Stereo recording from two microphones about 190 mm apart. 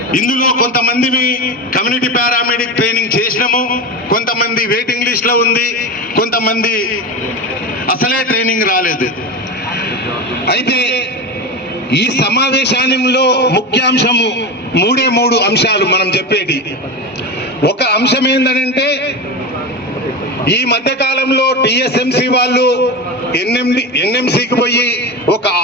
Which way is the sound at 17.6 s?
60° left (ahead or behind).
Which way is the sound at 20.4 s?
60° left (ahead or behind).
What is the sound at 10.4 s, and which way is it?
A man's voice, 55° left (ahead or behind).